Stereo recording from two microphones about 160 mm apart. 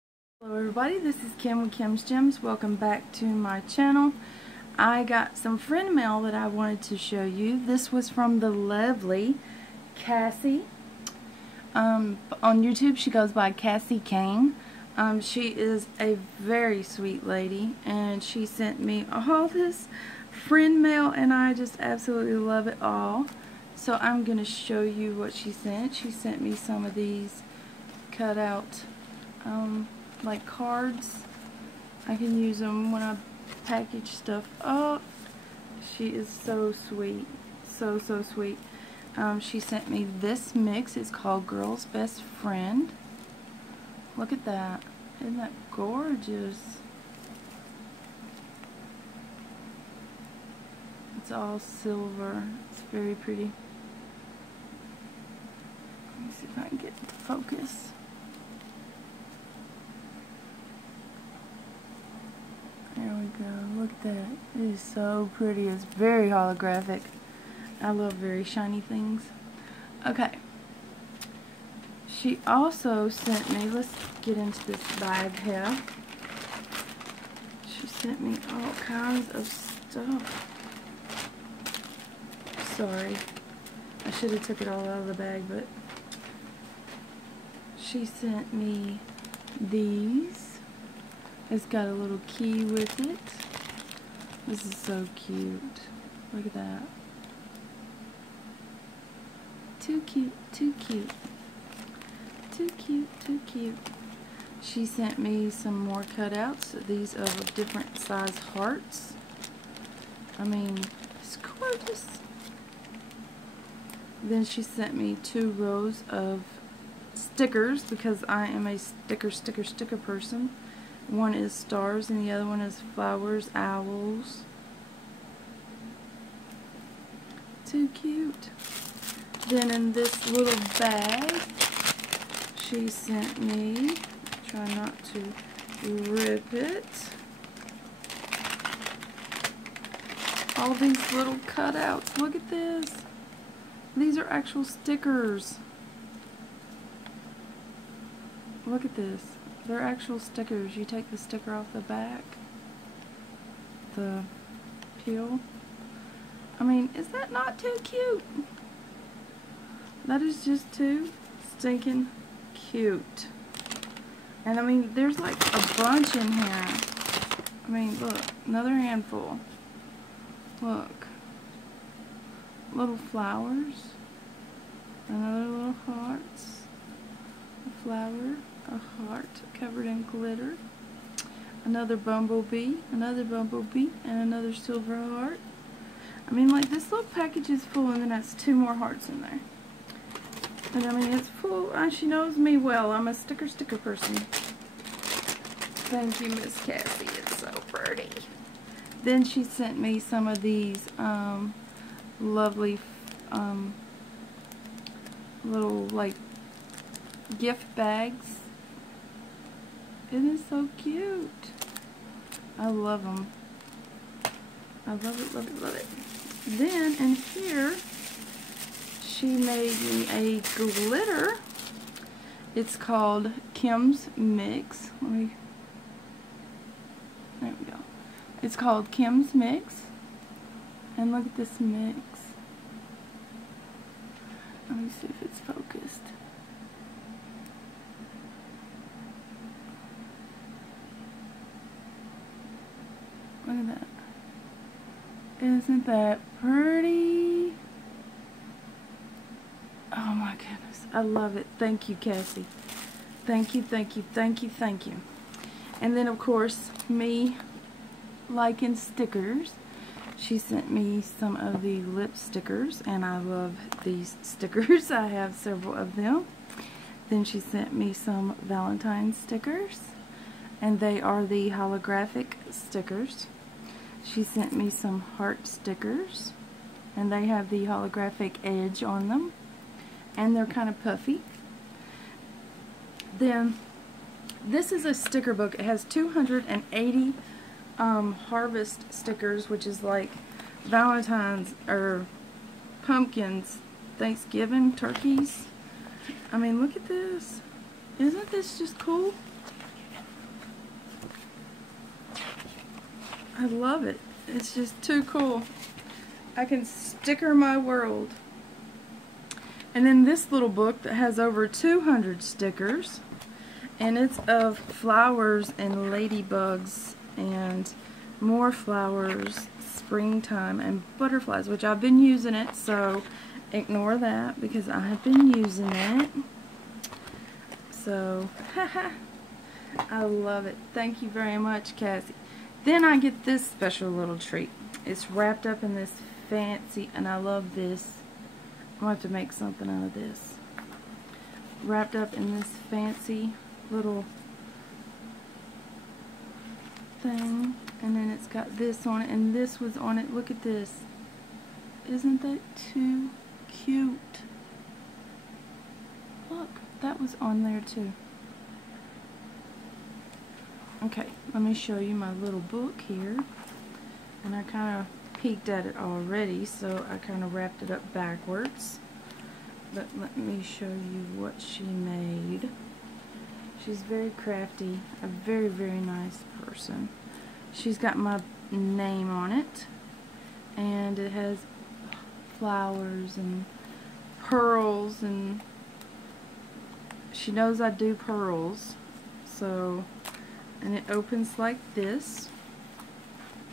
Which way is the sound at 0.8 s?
5° left (ahead or behind).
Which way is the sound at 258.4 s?
5° left (ahead or behind).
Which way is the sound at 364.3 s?
5° left (ahead or behind).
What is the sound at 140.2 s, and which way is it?
Speech, centre (ahead or behind).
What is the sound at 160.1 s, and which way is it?
Speech, centre (ahead or behind).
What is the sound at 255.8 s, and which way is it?
A woman's voice, centre (ahead or behind).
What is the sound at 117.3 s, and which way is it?
A woman's voice, 5° left (ahead or behind).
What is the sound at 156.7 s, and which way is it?
Speech, centre (ahead or behind).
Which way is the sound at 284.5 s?
Centre (ahead or behind).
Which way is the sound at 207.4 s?
5° left (ahead or behind).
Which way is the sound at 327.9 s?
5° right (ahead or behind).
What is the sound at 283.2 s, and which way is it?
Speech, centre (ahead or behind).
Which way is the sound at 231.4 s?
10° left (ahead or behind).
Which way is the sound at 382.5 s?
5° left (ahead or behind).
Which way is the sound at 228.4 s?
5° left (ahead or behind).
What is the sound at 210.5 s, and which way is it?
Speech, 5° left (ahead or behind).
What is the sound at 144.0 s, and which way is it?
Speech, centre (ahead or behind).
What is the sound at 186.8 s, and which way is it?
Speech, centre (ahead or behind).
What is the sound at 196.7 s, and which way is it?
Speech, centre (ahead or behind).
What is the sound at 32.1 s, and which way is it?
Speech, 5° right (ahead or behind).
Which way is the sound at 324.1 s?
5° right (ahead or behind).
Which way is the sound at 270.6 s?
10° left (ahead or behind).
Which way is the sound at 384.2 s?
5° left (ahead or behind).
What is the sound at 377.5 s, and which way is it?
Speech, centre (ahead or behind).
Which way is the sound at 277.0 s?
10° left (ahead or behind).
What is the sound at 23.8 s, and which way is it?
Speech, 5° left (ahead or behind).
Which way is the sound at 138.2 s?
Centre (ahead or behind).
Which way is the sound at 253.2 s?
Centre (ahead or behind).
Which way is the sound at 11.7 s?
5° left (ahead or behind).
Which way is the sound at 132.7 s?
Centre (ahead or behind).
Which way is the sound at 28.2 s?
Centre (ahead or behind).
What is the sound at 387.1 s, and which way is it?
Speech, 5° left (ahead or behind).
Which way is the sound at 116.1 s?
5° left (ahead or behind).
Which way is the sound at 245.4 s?
10° left (ahead or behind).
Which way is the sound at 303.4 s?
Centre (ahead or behind).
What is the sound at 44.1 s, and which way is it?
Speech, 5° right (ahead or behind).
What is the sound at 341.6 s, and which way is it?
Speech, 5° left (ahead or behind).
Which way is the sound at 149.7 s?
Centre (ahead or behind).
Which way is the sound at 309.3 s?
5° left (ahead or behind).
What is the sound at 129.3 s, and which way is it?
Speech, 30° left (ahead or behind).